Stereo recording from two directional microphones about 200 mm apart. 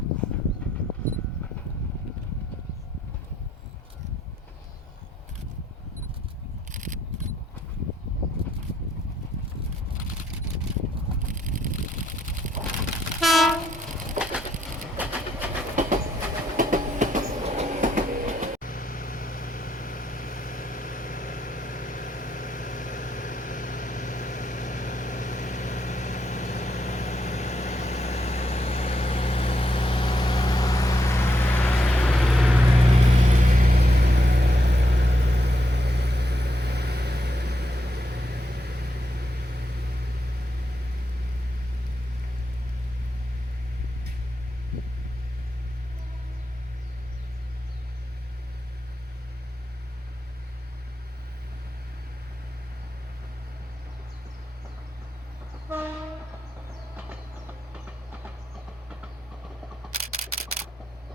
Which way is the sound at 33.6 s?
55° right (ahead or behind).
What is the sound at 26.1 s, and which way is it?
Vehicle, 40° left (ahead or behind).